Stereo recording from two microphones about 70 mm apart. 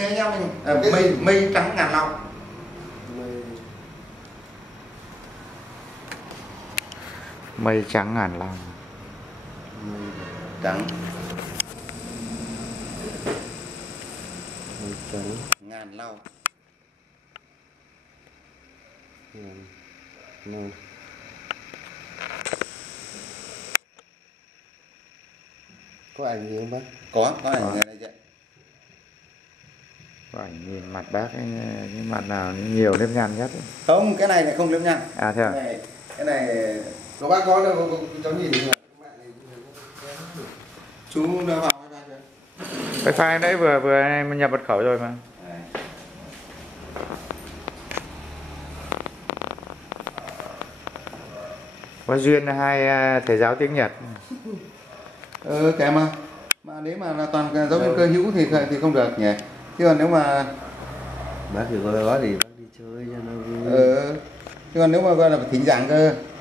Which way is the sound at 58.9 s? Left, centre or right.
Centre.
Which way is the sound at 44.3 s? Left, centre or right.
Centre.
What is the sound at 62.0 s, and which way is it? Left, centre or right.
Speech, centre.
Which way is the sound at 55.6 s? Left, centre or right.
Centre.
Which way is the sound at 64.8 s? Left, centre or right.
Right.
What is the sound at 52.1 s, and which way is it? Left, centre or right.
Speech, left.